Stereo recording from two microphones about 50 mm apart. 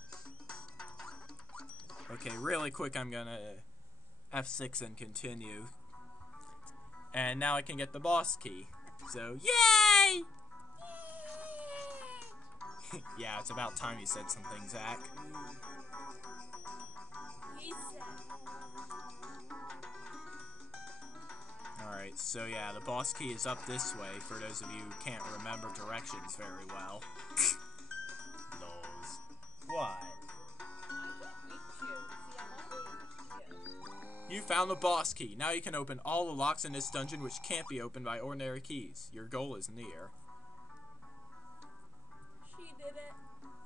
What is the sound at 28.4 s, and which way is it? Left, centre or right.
Music, left.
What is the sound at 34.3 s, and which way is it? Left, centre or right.
Speech, centre.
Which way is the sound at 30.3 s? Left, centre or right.
Centre.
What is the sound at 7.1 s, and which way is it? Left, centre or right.
Speech, left.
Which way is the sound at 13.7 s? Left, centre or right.
Centre.